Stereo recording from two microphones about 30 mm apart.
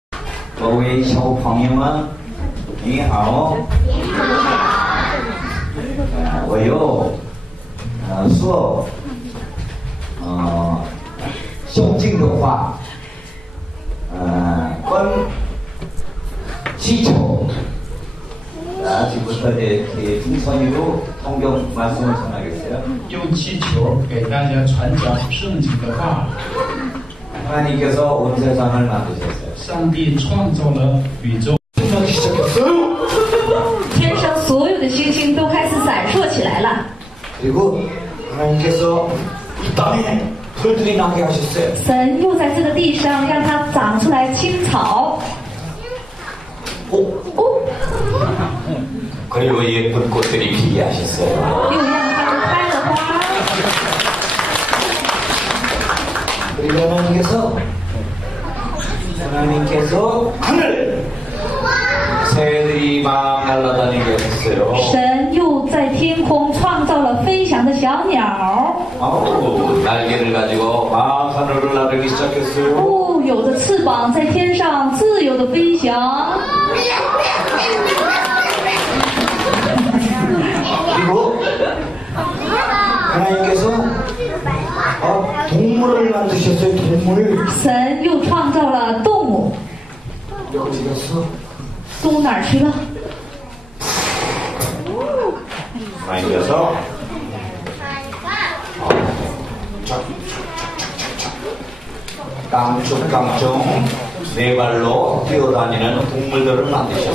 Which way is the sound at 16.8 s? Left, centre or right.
Centre.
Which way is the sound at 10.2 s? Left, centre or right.
Centre.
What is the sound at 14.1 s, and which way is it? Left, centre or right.
Roar, centre.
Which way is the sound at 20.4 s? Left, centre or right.
Centre.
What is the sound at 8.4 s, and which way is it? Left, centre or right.
A man's voice, centre.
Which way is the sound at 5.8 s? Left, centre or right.
Centre.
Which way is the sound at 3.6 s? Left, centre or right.
Centre.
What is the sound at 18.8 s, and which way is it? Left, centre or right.
A man's voice, centre.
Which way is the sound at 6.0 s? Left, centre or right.
Centre.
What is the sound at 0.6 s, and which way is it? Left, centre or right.
A man's voice, centre.